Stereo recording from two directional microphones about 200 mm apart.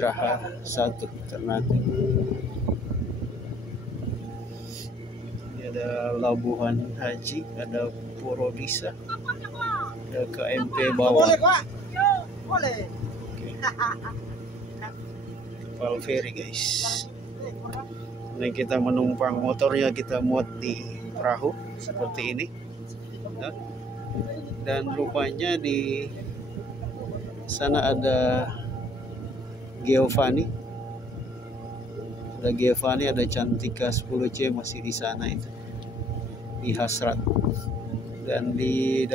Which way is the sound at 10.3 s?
10° left (ahead or behind).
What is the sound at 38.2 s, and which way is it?
Speech, 10° left (ahead or behind).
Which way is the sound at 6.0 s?
5° left (ahead or behind).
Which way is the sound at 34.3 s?
10° left (ahead or behind).